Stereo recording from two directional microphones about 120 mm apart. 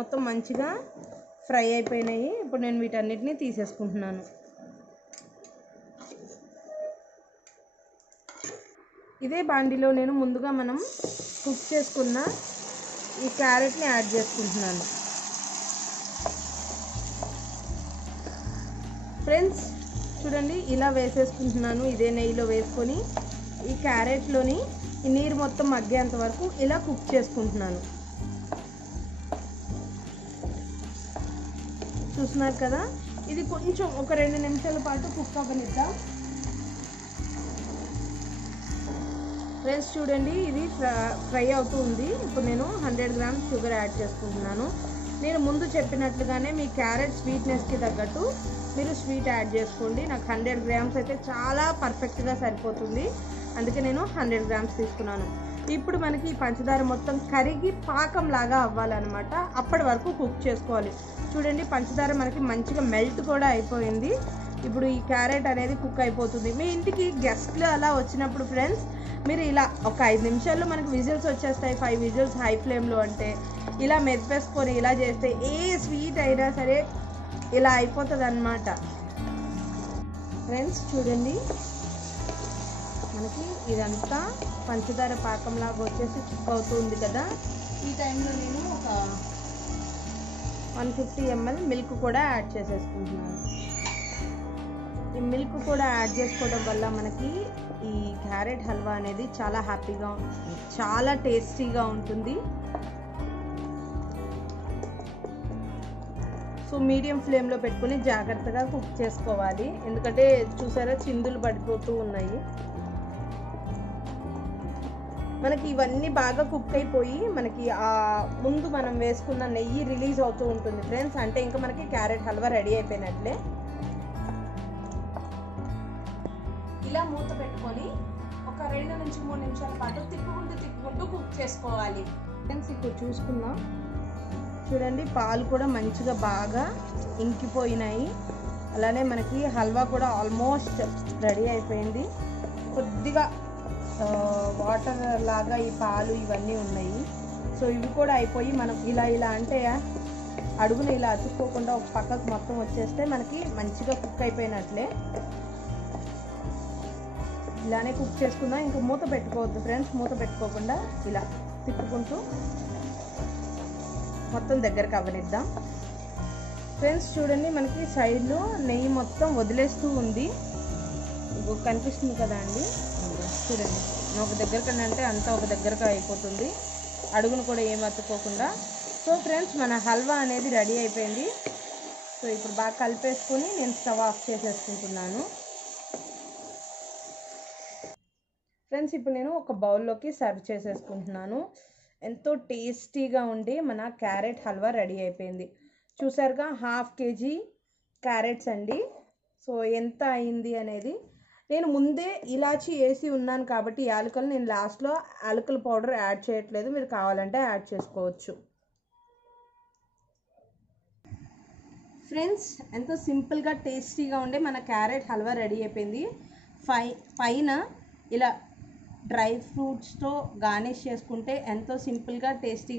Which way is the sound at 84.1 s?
20° left (ahead or behind).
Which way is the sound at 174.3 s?
10° left (ahead or behind).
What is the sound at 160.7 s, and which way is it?
A woman's voice, 20° left (ahead or behind).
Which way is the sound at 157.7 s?
25° left (ahead or behind).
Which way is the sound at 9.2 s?
25° left (ahead or behind).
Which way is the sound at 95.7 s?
15° left (ahead or behind).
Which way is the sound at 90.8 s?
5° right (ahead or behind).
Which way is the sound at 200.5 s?
20° left (ahead or behind).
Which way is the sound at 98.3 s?
10° left (ahead or behind).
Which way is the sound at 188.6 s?
10° left (ahead or behind).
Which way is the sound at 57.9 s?
15° left (ahead or behind).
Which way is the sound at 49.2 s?
Centre (ahead or behind).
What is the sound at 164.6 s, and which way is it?
A woman's voice, 25° left (ahead or behind).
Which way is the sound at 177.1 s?
5° left (ahead or behind).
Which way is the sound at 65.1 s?
5° left (ahead or behind).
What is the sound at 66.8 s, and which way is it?
A woman's voice, 10° left (ahead or behind).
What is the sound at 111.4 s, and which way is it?
A woman's voice, 5° left (ahead or behind).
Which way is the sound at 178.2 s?
5° left (ahead or behind).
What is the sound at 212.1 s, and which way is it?
A woman's voice, 15° left (ahead or behind).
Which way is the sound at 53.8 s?
5° left (ahead or behind).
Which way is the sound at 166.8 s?
25° left (ahead or behind).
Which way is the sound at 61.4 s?
5° left (ahead or behind).